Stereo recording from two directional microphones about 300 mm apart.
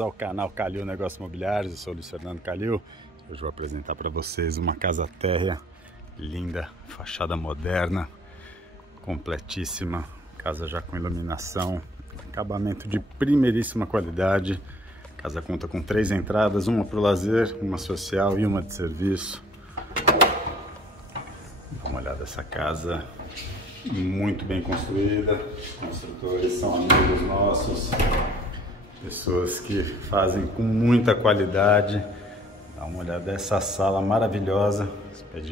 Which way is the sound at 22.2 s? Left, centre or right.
Centre.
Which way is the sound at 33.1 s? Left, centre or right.
Centre.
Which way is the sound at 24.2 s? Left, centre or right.
Centre.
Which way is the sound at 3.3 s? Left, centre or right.
Right.